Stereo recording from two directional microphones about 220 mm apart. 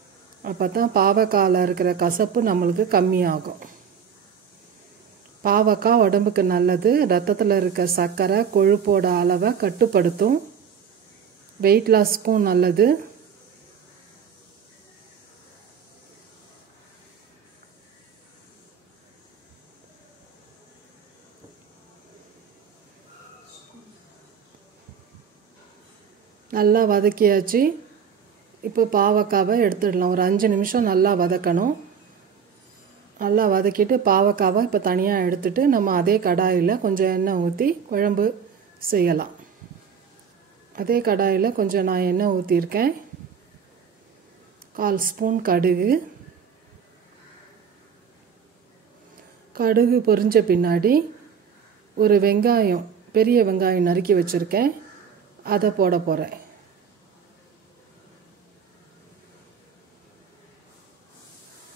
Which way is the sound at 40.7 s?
40° right (ahead or behind).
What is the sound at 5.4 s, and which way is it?
A woman's voice, 40° right (ahead or behind).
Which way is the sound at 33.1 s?
40° right (ahead or behind).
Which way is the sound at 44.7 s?
40° right (ahead or behind).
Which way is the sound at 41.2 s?
40° right (ahead or behind).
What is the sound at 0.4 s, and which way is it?
Speech, 40° right (ahead or behind).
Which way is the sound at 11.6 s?
45° right (ahead or behind).